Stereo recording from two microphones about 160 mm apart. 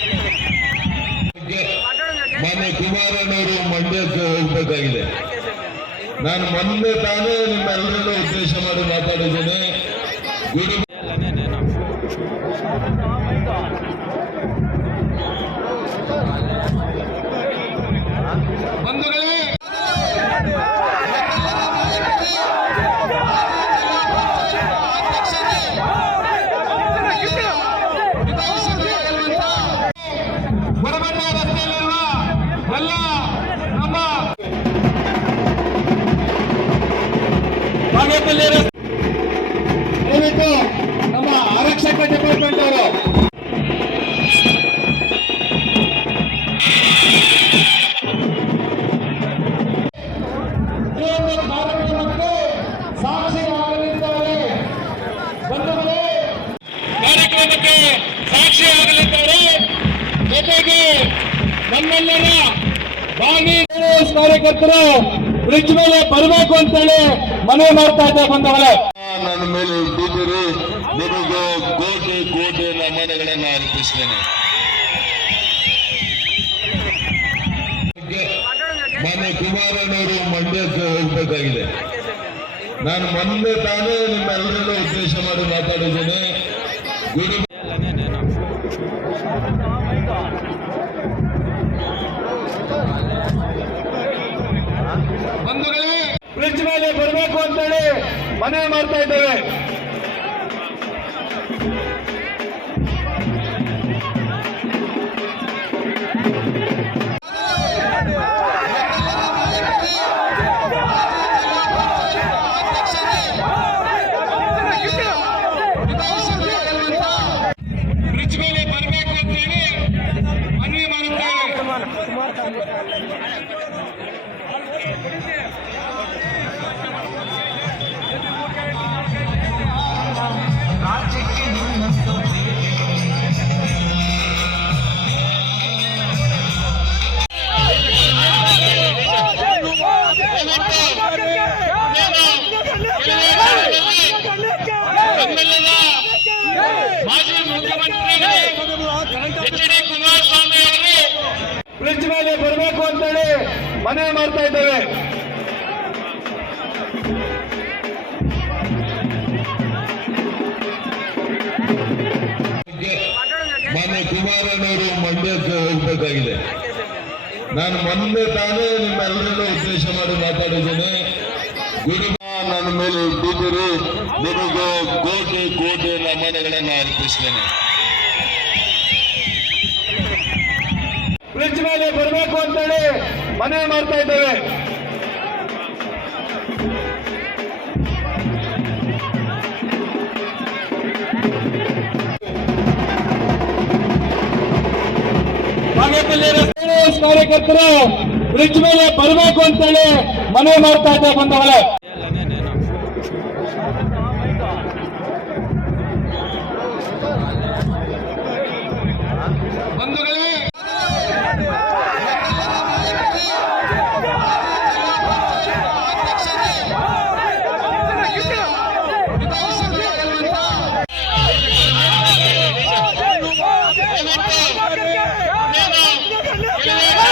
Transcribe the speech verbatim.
ಮೊನ್ನೆ ಕುಮಾರಣ್ಣವರು ಮಂಡ್ಯಕ್ಕೆ ಹೋಗ್ಬೇಕಾಗಿದೆ. ನಾನು ಮೊನ್ನೆ ತಾನೇ ನಿಮ್ಮೆಲ್ಲರನ್ನೂ ಉದ್ದೇಶ ಮಾಡಿ ಮಾತಾಡಿದ್ದೇನೆ. ಗುಡಿ ಬಂಧುಗಳೇ, ಹೊರಬಂಡ ರಸ್ತೆಯಲ್ಲಿರುವ ಎಲ್ಲ ನಮ್ಮ ದಯವಿಟ್ಟು ನಮ್ಮ ಆರಕ್ಷಕ ಡಿಪಾರ್ಟ್ಮೆಂಟ್ ಅವರು ಕಾರ್ಯಕ್ರಮಕ್ಕೆ ಸಾಕ್ಷಿಯಾಗಲಿದ್ದಾರೆ. ಬಂಧುಗಳೇ, ಕಾರ್ಯಕ್ರಮಕ್ಕೆ ಸಾಕ್ಷಿಯಾಗಲಿದ್ದಾರೆ. ಜೊತೆಗೆ ನಮ್ಮೆಲ್ಲರ ಭಾಗಿ ಕಾರ್ಯಕರ್ತರು ಬ್ರಿಡ್ಜ್ ಮೇಲೆ ಬರಬೇಕು ಅಂತೇಳಿ ಮನವಿ ಮಾಡ್ತಾ ಇದ್ದೆ. ಬಂಧುಗಳೇ, ನನ್ನ ಮೇಲೆ ಬಿದ್ದಿರಿ, ನಿಮಗೆ ಕೋಟಿ ಕೋಟಿ ನಮನಗಳನ್ನು ಅರ್ಪಿಸ್ತೇನೆ. ಮೊನ್ನೆ ಕುಮಾರಣ್ಣವರು ಮಂಡ್ಯಕ್ಕೆ ಹೋಗ್ಬೇಕಾಗಿದೆ. ನಾನು ಮೊನ್ನೆ ತಾನೇ ನಿಮ್ಮೆಲ್ಲರನ್ನೂ ಉದ್ದೇಶ ಮಾಡಿ ಮಾತಾಡಿದ್ದೇನೆ. ಗುಡಿ ಬಂಧುಗಳೇ, ಬ್ರಿಡ್ಜ್ ಮೇಲೆ ಬರಬೇಕು ಅಂತೇಳಿ ಮನವಿ ಮಾಡ್ತಾ ಇದ್ದೇವೆ. ಬ್ರಿಡ್ಜ್ ಮೇಲೆ ಬರಬೇಕು ಅಂತೇಳಿ ಮನವಿ ಮಾಡುತ್ತೇವೆ. ಮಾಜಿ ಮುಖ್ಯಮಂತ್ರಿ ಎಚ್ ಡಿ ಕುಮಾರಸ್ವಾಮಿ ಅವರು ಬ್ರಿಡ್ಜ್ ಮೇಲೆ ಬರಬೇಕು ಅಂತೇಳಿ ಮನವಿ ಮಾಡ್ತಾ ಇದ್ದೇವೆ. ಮೊನ್ನೆ ಕುಮಾರಣ್ಣವರು ಮಂಡ್ಯಕ್ಕೆ ಹೋಗ್ಬೇಕಾಗಿದೆ. ನಾನು ಮೊನ್ನೆ ತಾನೇ ನಿಮ್ಮೆಲ್ಲರನ್ನೂ ಉದ್ದೇಶ ಮಾಡಿ ಮಾತಾಡಿದ್ದೇನೆ. ಗುಡಿ ನನ್ನ ಮೇಲೆ ಬಿದ್ದಿರಿ, ನಿಮಗೆ ಕೋಟಿ ಕೋಟಿ ನಮನಗಳನ್ನು ಅರ್ಪಿಸ್ತೇನೆ. ಬ್ರಿಡ್ಜ್ ಮೇಲೆ ಬರಬೇಕು ಅಂತೇಳಿ ಮನವಿ ಮಾಡ್ತಾ ಇದ್ದೇವೆ. ಕಾರ್ಯಕರ್ತರು ಬ್ರಿಡ್ಜ್ ಮೇಲೆ ಬರಬೇಕು ಅಂತೇಳಿ ಮನವಿ ಮಾಡ್ತಾ ಇದ್ದೆ. ಬಂಧುಗಳೇ, ಬಂಧುಗಳೇ,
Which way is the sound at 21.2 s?
90° right.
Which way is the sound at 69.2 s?
5° left (ahead or behind).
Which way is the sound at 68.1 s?
15° left (ahead or behind).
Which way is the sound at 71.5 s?
35° right (ahead or behind).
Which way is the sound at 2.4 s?
50° right (ahead or behind).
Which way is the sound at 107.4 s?
90° right.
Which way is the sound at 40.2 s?
55° left (ahead or behind).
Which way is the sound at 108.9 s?
90° right.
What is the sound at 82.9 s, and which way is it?
A man's voice, 15° left (ahead or behind).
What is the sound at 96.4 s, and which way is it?
A man's voice, 20° left (ahead or behind).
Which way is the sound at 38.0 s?
40° right (ahead or behind).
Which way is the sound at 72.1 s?
60° right (ahead or behind).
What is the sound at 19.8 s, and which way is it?
Crowd, 90° right.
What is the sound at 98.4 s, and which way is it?
A man's voice, 25° right (ahead or behind).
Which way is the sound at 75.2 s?
90° right.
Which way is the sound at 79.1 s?
55° right (ahead or behind).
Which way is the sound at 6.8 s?
20° left (ahead or behind).